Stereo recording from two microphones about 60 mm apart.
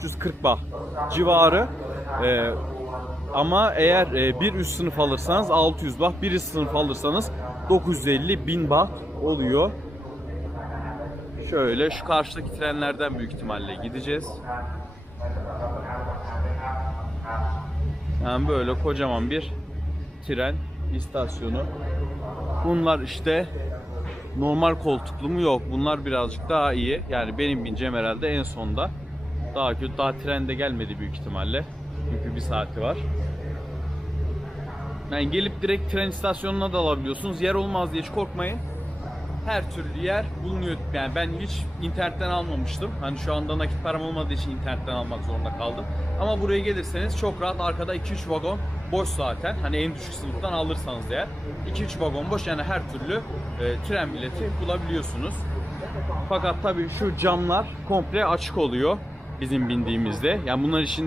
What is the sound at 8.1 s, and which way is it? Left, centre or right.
A man's voice, right.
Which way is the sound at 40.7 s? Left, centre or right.
Centre.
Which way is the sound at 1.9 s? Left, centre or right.
Right.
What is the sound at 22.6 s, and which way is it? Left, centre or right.
Speech, centre.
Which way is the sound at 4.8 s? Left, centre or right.
Right.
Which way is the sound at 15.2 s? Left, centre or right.
Centre.